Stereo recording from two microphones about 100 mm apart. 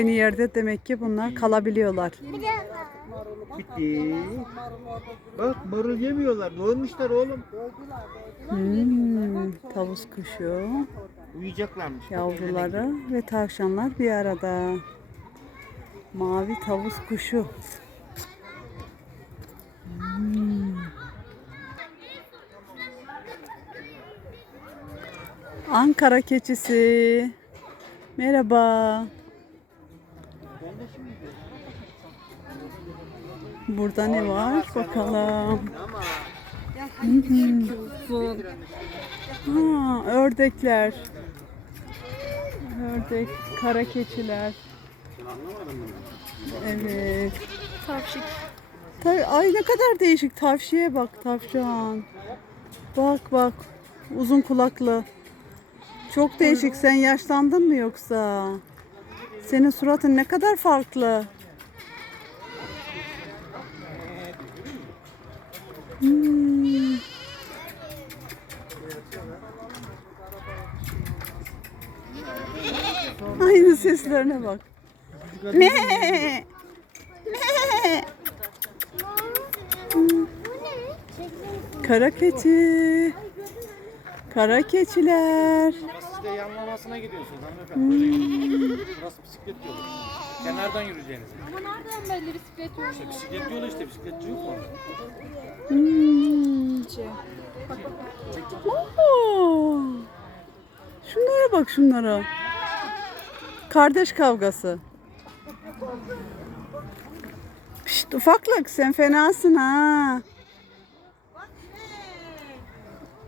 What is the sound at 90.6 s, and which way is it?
Speech, 15° right (ahead or behind).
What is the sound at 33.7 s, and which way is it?
Speech, 35° left (ahead or behind).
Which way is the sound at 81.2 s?
25° left (ahead or behind).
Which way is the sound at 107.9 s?
25° left (ahead or behind).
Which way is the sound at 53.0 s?
40° left (ahead or behind).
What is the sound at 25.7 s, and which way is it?
Speech, 45° left (ahead or behind).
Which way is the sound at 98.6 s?
15° left (ahead or behind).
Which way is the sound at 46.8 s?
40° left (ahead or behind).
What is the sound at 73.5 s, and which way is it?
Speech, 20° left (ahead or behind).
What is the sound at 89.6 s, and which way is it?
Music, 50° left (ahead or behind).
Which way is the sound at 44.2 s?
40° left (ahead or behind).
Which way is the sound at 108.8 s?
25° left (ahead or behind).